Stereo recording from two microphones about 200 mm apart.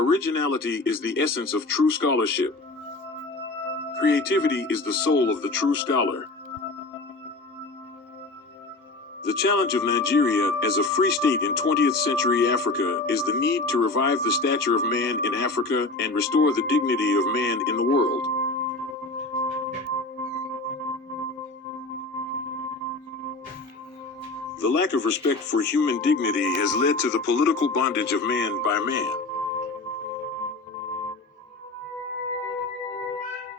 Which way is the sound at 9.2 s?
55° left (ahead or behind).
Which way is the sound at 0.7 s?
65° left (ahead or behind).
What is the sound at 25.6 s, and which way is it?
Speech, 60° left (ahead or behind).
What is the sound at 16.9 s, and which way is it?
Speech, 60° left (ahead or behind).